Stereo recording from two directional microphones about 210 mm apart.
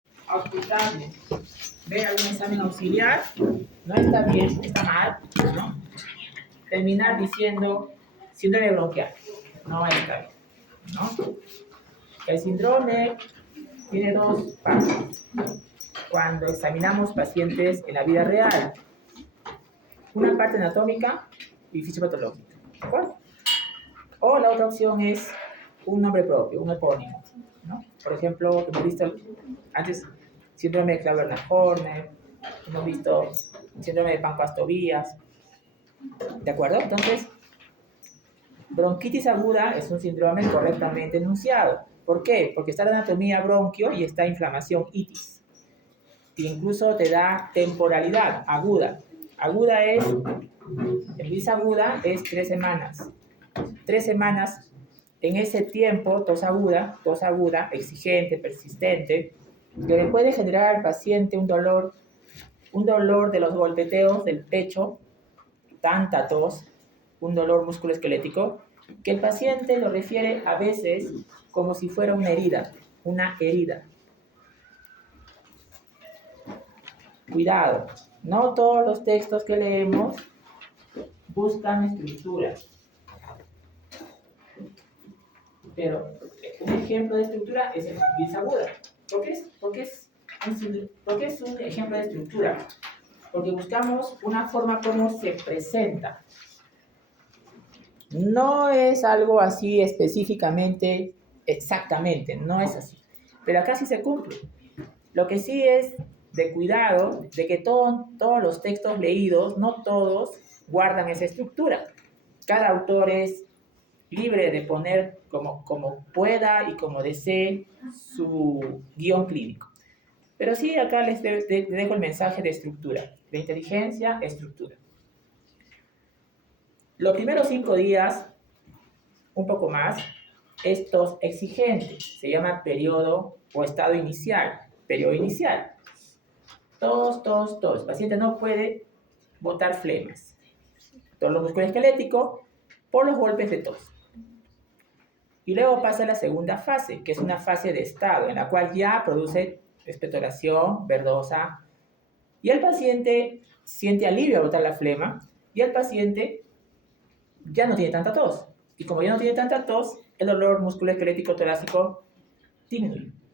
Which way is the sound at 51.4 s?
45° right (ahead or behind).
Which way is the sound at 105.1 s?
45° right (ahead or behind).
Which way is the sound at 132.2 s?
50° right (ahead or behind).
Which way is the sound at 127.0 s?
50° right (ahead or behind).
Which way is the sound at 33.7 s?
50° right (ahead or behind).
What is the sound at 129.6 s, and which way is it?
Speech, 50° right (ahead or behind).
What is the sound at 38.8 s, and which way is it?
Speech, 45° right (ahead or behind).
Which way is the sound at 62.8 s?
40° right (ahead or behind).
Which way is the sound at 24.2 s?
55° right (ahead or behind).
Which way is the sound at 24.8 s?
50° right (ahead or behind).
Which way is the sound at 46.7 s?
45° right (ahead or behind).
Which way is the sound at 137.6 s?
55° right (ahead or behind).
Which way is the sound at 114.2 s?
45° right (ahead or behind).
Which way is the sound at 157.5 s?
50° right (ahead or behind).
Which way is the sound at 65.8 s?
40° right (ahead or behind).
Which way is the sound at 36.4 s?
45° right (ahead or behind).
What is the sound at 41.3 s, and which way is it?
Speech, 45° right (ahead or behind).